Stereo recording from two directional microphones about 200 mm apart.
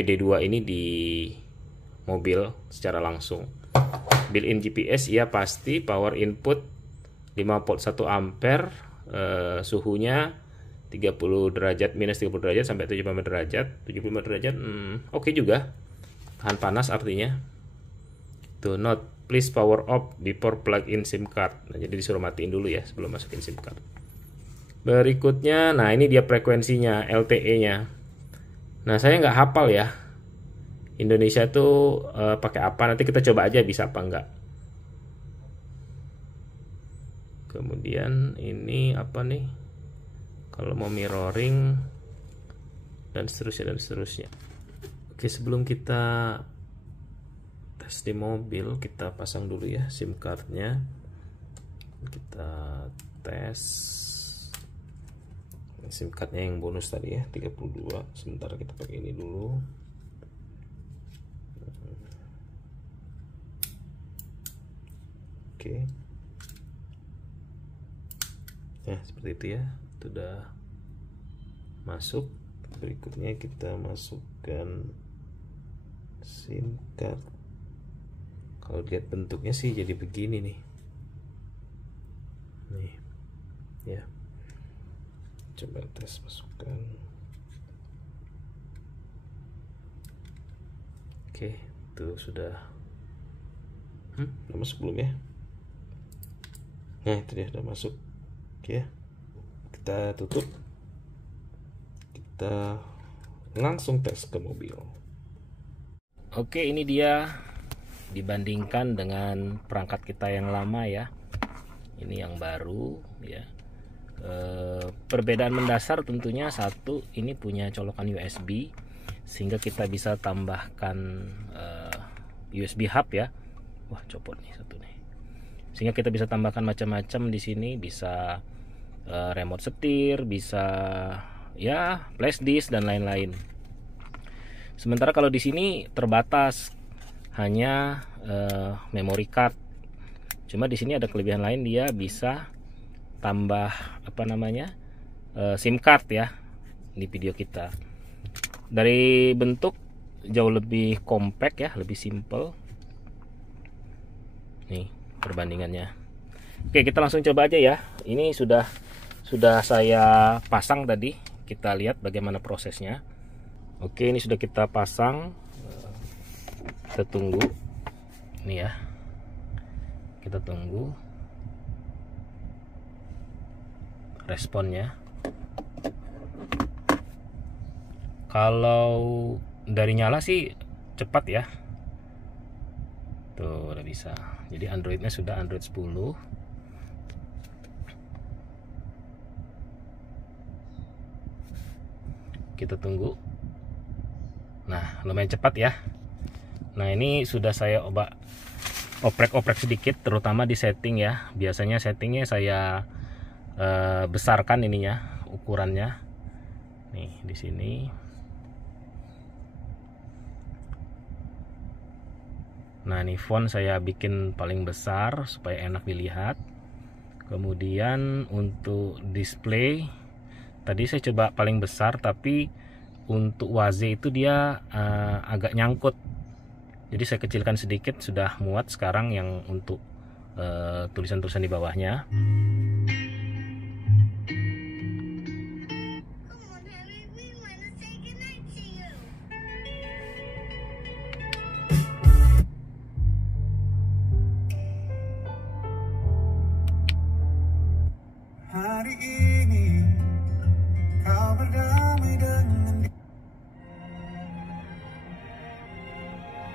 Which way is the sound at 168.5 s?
5° right (ahead or behind).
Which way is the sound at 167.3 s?
15° right (ahead or behind).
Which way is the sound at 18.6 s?
5° left (ahead or behind).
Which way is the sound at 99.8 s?
15° left (ahead or behind).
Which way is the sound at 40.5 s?
5° left (ahead or behind).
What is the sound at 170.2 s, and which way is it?
Speech, 5° right (ahead or behind).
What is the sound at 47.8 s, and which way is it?
Speech, 10° left (ahead or behind).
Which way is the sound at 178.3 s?
Centre (ahead or behind).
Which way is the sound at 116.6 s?
5° right (ahead or behind).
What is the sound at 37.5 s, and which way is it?
Speech, 10° left (ahead or behind).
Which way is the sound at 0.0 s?
5° left (ahead or behind).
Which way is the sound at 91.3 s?
10° left (ahead or behind).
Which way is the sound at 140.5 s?
Centre (ahead or behind).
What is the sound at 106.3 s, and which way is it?
Speech, centre (ahead or behind).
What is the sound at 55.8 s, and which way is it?
Speech, 15° left (ahead or behind).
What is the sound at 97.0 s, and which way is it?
Speech, centre (ahead or behind).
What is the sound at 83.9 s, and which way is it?
Speech, 10° left (ahead or behind).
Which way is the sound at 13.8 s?
15° left (ahead or behind).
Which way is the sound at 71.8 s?
10° left (ahead or behind).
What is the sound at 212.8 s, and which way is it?
Speech, 5° right (ahead or behind).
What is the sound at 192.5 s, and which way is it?
Speech, centre (ahead or behind).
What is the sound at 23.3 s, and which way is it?
Speech, 5° left (ahead or behind).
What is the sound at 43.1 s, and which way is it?
Speech, 10° left (ahead or behind).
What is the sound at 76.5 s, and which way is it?
Speech, 20° left (ahead or behind).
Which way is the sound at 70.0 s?
5° left (ahead or behind).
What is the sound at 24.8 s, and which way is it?
Speech, 5° left (ahead or behind).